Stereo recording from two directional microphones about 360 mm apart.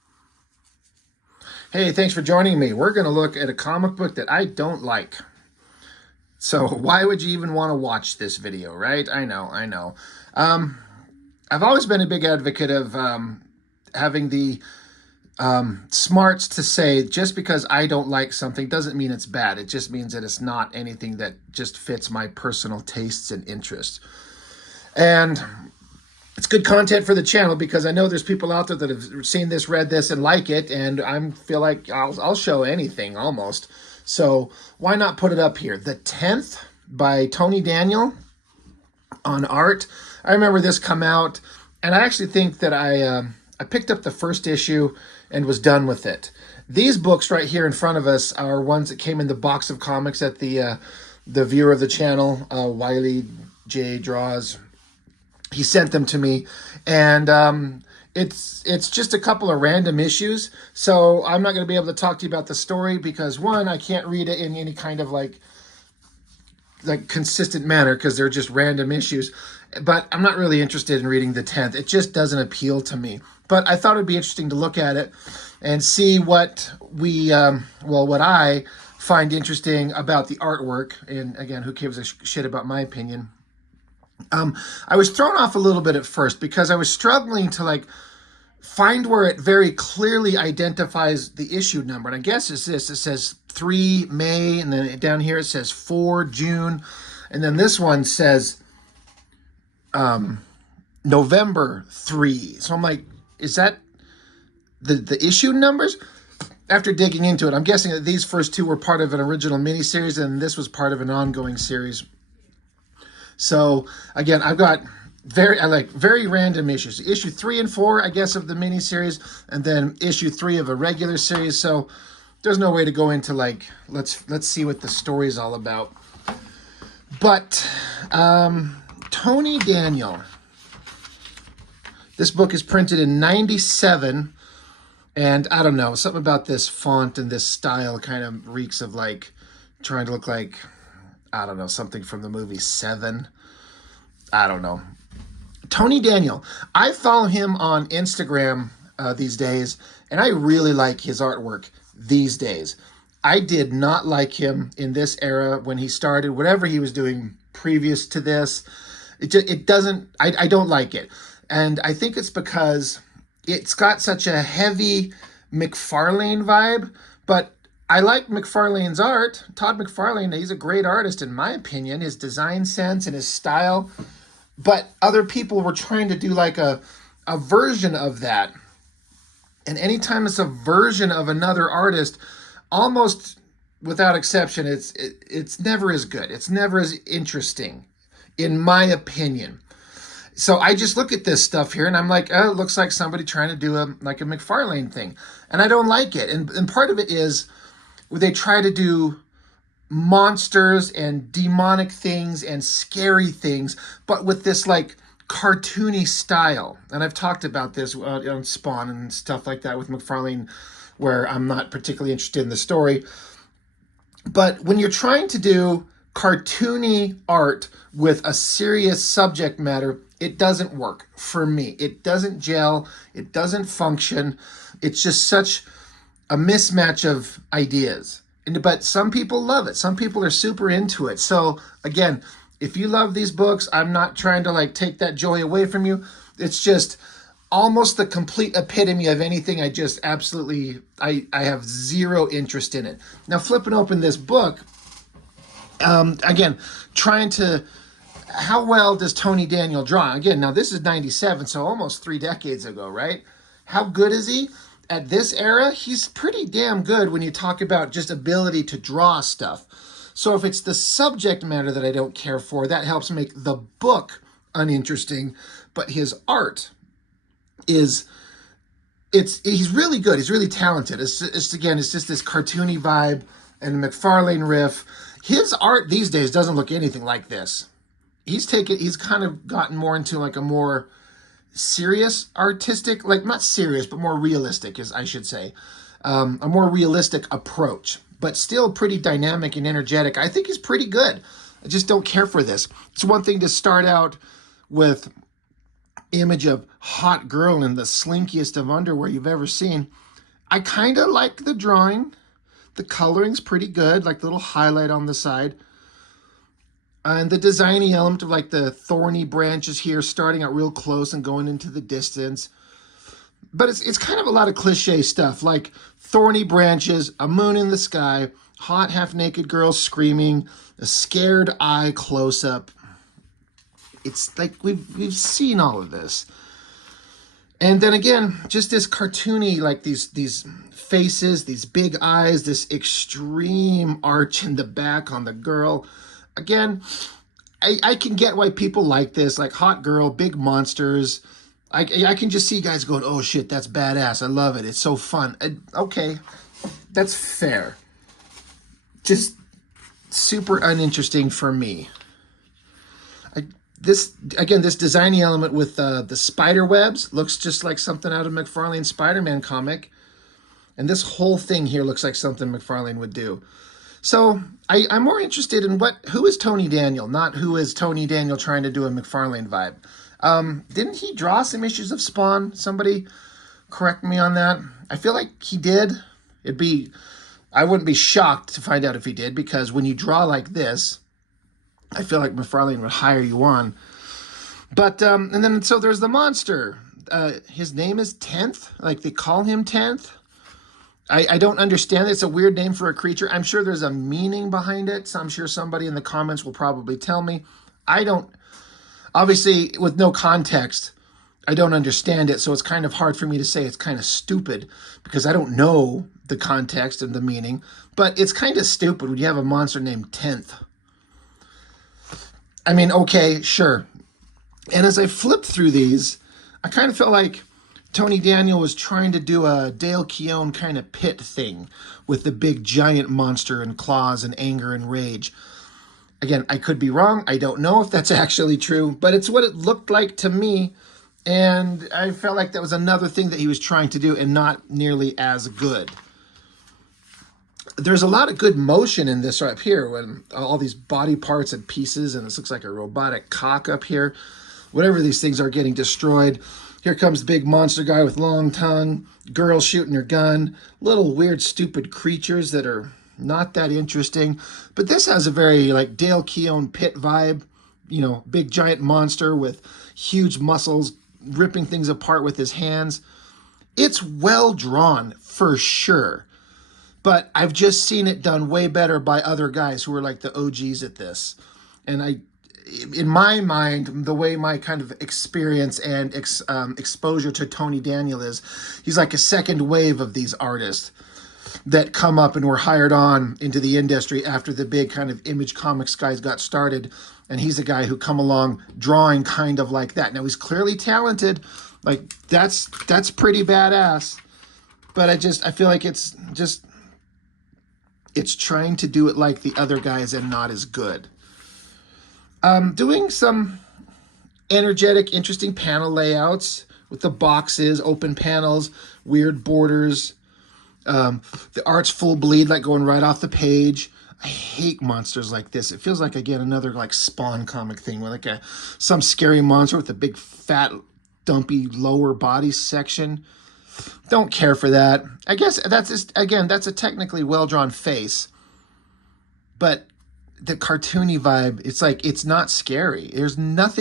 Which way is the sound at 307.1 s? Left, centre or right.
Right.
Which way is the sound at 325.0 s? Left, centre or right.
Right.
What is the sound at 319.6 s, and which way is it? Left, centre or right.
Speech, right.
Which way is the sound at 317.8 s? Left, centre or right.
Right.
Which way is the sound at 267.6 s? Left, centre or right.
Centre.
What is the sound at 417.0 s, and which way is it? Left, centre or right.
Speech, right.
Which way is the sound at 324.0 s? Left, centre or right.
Centre.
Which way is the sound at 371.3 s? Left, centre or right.
Centre.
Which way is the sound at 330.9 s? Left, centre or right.
Right.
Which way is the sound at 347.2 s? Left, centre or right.
Centre.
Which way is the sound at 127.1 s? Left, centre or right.
Centre.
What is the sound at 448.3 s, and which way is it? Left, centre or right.
Speech, right.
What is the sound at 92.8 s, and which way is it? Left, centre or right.
Speech, centre.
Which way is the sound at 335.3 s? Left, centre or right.
Right.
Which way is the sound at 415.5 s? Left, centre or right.
Right.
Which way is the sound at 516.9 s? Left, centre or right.
Centre.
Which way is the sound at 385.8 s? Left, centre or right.
Right.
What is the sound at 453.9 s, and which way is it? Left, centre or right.
Speech, right.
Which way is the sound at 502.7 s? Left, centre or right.
Centre.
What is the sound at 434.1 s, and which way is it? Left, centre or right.
Speech, right.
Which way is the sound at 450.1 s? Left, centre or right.
Right.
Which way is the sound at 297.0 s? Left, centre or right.
Right.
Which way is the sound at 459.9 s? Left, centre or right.
Right.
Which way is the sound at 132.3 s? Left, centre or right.
Right.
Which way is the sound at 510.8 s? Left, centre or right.
Centre.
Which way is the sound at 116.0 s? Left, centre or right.
Centre.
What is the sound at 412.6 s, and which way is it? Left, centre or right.
Speech, centre.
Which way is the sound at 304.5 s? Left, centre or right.
Right.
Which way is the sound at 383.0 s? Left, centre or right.
Right.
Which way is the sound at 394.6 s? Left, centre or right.
Centre.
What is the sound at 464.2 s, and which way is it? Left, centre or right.
Speech, centre.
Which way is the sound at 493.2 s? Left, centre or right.
Right.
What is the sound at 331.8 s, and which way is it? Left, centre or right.
Speech, right.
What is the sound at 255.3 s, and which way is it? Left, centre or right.
Speech, centre.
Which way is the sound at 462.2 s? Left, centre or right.
Centre.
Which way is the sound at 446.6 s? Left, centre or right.
Centre.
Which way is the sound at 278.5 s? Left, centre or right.
Centre.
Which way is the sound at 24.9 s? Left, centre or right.
Centre.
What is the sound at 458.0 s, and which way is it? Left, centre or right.
Speech, right.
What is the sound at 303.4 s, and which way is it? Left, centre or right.
Speech, right.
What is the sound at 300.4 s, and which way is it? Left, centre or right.
Speech, right.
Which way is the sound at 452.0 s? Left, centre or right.
Right.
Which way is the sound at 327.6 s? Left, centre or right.
Right.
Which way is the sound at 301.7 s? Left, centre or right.
Right.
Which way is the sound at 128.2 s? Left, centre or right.
Right.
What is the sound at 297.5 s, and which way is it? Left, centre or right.
Speech, right.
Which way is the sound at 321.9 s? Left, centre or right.
Right.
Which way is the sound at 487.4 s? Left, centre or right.
Centre.